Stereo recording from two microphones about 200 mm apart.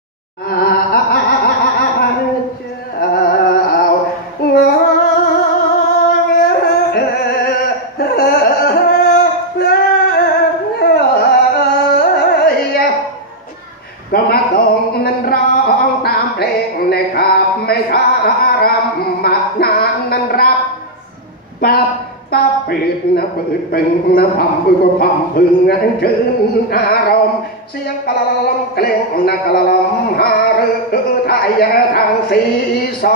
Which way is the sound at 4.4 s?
50° left (ahead or behind).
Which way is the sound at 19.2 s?
50° left (ahead or behind).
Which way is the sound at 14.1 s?
50° left (ahead or behind).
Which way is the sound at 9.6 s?
50° left (ahead or behind).